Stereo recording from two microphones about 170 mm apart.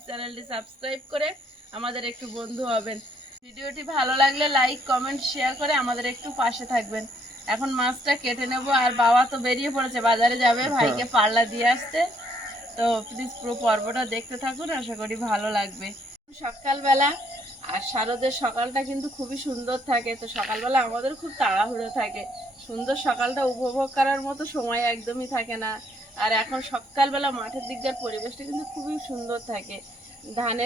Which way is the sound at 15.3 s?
Centre (ahead or behind).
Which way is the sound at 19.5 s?
20° right (ahead or behind).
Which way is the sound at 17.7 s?
40° right (ahead or behind).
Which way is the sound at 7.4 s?
Centre (ahead or behind).